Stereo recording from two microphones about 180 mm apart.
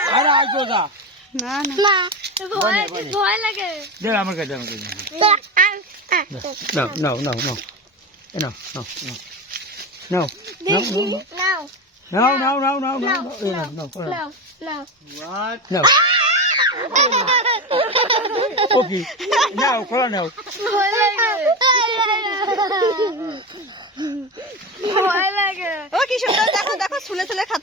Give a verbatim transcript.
আরে আইতো যা না না ভয় ভয় লাগে দে আমার কাছে আমার কাছে নাও নাও নাও নাও নাও নাও নাও নাও নাও নাও নাও নাও নাও নাও নাও নাও what no okay now খোলা নাও ভয় লাগে ভয় লাগে ও কি সুন্দর দেখো দেখো ছুলে ছুলে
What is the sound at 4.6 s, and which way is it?
A child's voice, 60° right (ahead or behind).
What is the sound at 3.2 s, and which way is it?
A child's voice, 5° right (ahead or behind).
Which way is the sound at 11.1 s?
15° right (ahead or behind).